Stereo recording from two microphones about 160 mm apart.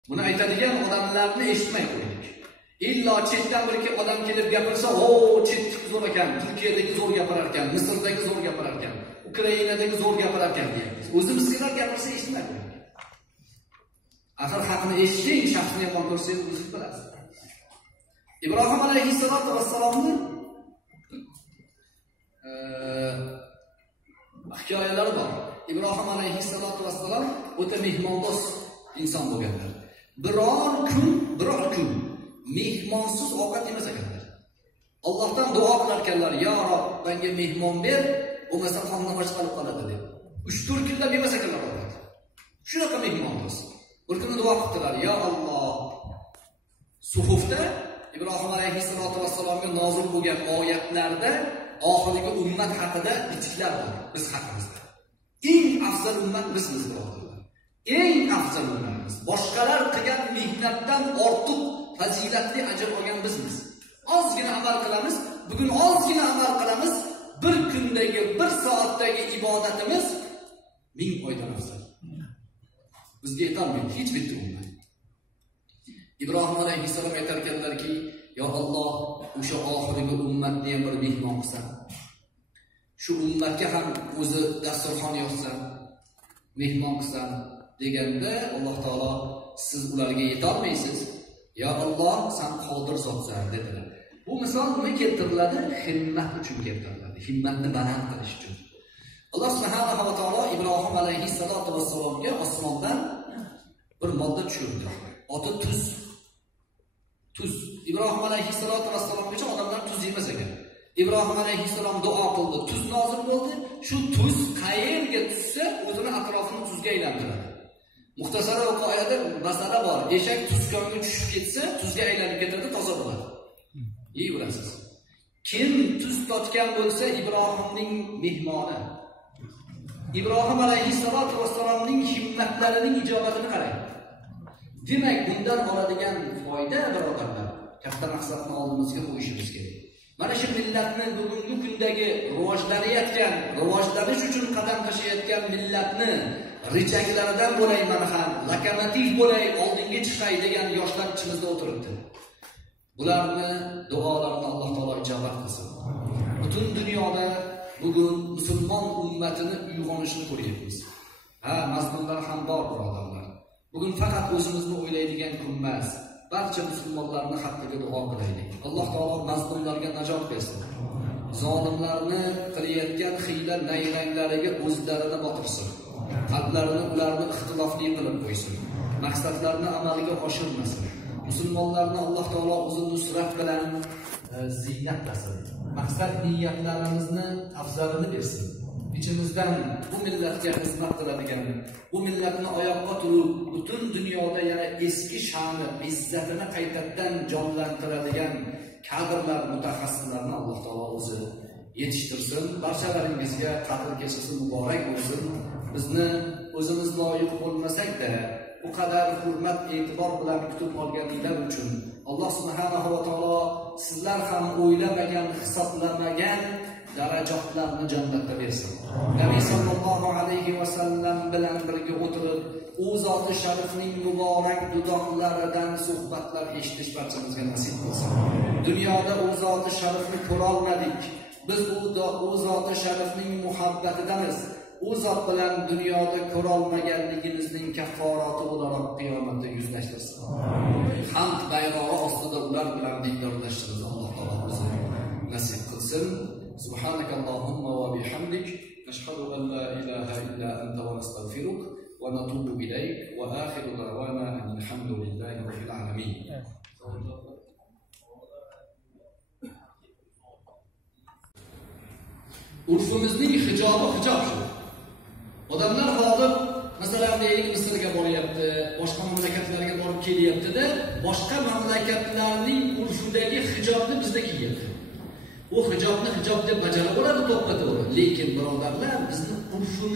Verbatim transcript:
Buni aytadigan odamlarni eshitmay qo'ydik. Illo chetdan bir ikki odam kelib gapirsa, "O, chetni zo'r ekan, Turkiyadagi zo'r gapirar ekan, Misrdagi zo'r gapirar ekan, Ukrainadagi zo'r gapirar ekan" deymiz. O'zimiz sizlar gapirsa eshitmay qo'ydik. Axir haqni eshitding, shaxsni yomon ko'rsangiz o'zingiz bilasiz. Ibrohim alayhissalom vassalomning hikoyalari bor. Ibrohim alayhissalom vassalom o'ta mehmondo'st inson bo'lganlar. Biror kun, biror kun mehmonsiz ovqat yemas ekanlar. Allohdan duo qilar ekanlar, "Ya Rob, menga mehmon ber, bo'lmasa qondan och qolib qoladi" deb. uch to'rt kunlab yemas ekanlar ovqat. Shunaqa mehmondo'st. Bir kuni duo qildilar, "Ya Alloh, Suhufda Ibrohim alayhissalom vassalomga nozil bo'lgan oyatlarda oxirgi ummat haqida bitiklar bor, biz haqimizda. Eng afzal ummat bizmiz, birodarlar. Eng afzal ummatmiz. Boshqalar qilgan mehnatdan ortiq fazilatli ajr olgan bizmiz. Ozgina amal qilamiz, bugun ozgina amal qilamiz, bir kundagi, bir soatdagi ibodatimiz ming oydan afzal. Bizga yetolmaydi hech bitta ummat. Ibrohim alayhissalom aytar ekanlarki, "Ya Alloh, o'sha oxirgi ummatni ham bir mehmon qilsan. Shu ummatga ham o'zi dasturxon yozsan, mehmon qilsan" deganda Alloh taolo, "Siz ularga yeta olmaysiz. Ya Alloh, sen qodir zotsan" dedilar. Bu misol nima keltiriladi? Himmat uchun keltiriladi. Himmatni baland qilish uchun. Alloh subhanahu va taolo Ibrohim alayhissalom vassalomga osmondan bir modda tushirdi. Oti tuz. Tuz. Ibrohim alayhissalom vassalomgacha odamlar tuz yemas ekan. Ibrohim alayhissalom duo qildi, tuz nozil bo'ldi. Shu tuz qayerga tushsa, o'zini atrofini tuzga aylantiradi. Muxtasara qoyada masala bor. Eshak tuzkonga tushib ketsa, tuzga aylanib ketadi, toza bo'ladi. Yeyverasiz. Kim tuz totgan bo'lsa, Ibrohimning mehmoni. Ibrohim alayhissalom vassalomning himmatlarining ijobatini qarang. Demak, bundan oladigan foyda, birodarlar, katta maqsadni oldimizga qo'yishimiz kerak. Mana shu millatni bugungi kundagi rivojlanayotgan, rivojlanish uchun qadam tashlayotgan millatni rijaklaridan bo'lay, mana ham lokomotiv bo'lay, oldinga chiqay degan yoshlar ichimizda o'tiribdi. Bularni duolarini Alloh taolo ijobat qilsin. Butun dunyoda bugun musulmon ummatini uyg'onishini ko'ryapmiz. Ha, mazmunlar ham bor, birodarlar. Bugun faqat o'zimizni o'ylaydigan kun emas. Barcha musulmonlarning haqqiga duo qilaylik. Alloh taolo mazlumlarga najot bersin. Zolimlarni qilayotgan hiyla nayranglariga o'zlarini botirsin. Qalblarini ularni ixtilofli qilib qo'ysin. Maqsadlarini amalga oshirmasin. Musulmonlarni Alloh taolo o'zi nusrat bilan ziynatlasin. Maqsad niyatlarimizni afzalini bersin. İçimizden bu milletga xizmat qiladigan, bu millatni oyoqqa turib, butun dunyoda yana eski sha'ni, izzatini qaytadan jonlantiradigan kadrlar, mutaxassislarni Alloh taolo o'zi yetishtirsin. Barchalaringizga qadr kechasi muborak bo'lsin. Bizni o'zimiz loyiq bo'lmasak-da, bu qadar hurmat, e'tibor bilan kutib olganinglar uchun Alloh subhanahu va taolo sizlar ham o'ylamagan, hisoblamagan darajatlarni jannatda bersin. Nabiy sallallohu alayhi va sallam bilan birga o'tirib, u zoti sharifning muborak dudoqlaridan suhbatlar eshitish barchamizga nasib qilsin. Dunyoda u zoti sharifni ko'ra olmadik. Biz u u zoti sharifning muhabbatidamiz. U zot bilan dunyoda ko'ra olmaganligimizning kafforati o'laroq qiyomatda yuzlashtirsin. Hamd bayrog'i ostida ular bilan dindorlashishimizni Alloh taolo bizga nasib qilsin. سبحانك اللهم وبحمدك نشهد أن لا إله إلا أنت ونستغفرك ونتوب إليك وآخر دعوانا أن الحمد لله رب العالمين. Urfimizning hijobi hijob shu. Odamlar hozir masalan deylik Misrga boryapti, boshqa mamlakatlarga borib kelyapti-da, boshqa mamlakatlarning urfidagi hijobni bizda kiyyapti. O hijobni hijob deb bajara bo'ladi to'xtatadi. Lekin birodarlar, bizni urfimiz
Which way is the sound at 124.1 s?
70° right (ahead or behind).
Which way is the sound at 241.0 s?
65° right (ahead or behind).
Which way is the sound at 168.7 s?
70° right (ahead or behind).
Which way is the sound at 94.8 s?
70° right (ahead or behind).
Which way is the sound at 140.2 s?
65° right (ahead or behind).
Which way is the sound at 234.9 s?
60° right (ahead or behind).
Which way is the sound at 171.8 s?
70° right (ahead or behind).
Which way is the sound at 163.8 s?
70° right (ahead or behind).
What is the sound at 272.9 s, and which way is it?
A man's voice, 60° right (ahead or behind).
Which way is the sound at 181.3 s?
20° right (ahead or behind).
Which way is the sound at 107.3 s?
70° right (ahead or behind).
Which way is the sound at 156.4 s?
65° right (ahead or behind).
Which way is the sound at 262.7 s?
60° right (ahead or behind).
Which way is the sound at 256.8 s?
10° left (ahead or behind).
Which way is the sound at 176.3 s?
75° right (ahead or behind).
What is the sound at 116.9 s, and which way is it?
Speech, 75° right (ahead or behind).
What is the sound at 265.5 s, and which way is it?
A man's voice, 60° right (ahead or behind).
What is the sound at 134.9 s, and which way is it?
Speech, 75° right (ahead or behind).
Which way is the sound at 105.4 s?
75° right (ahead or behind).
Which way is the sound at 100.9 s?
75° right (ahead or behind).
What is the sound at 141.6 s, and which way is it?
A man's voice, 70° right (ahead or behind).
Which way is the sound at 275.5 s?
65° right (ahead or behind).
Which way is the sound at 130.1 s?
70° right (ahead or behind).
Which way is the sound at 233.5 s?
65° right (ahead or behind).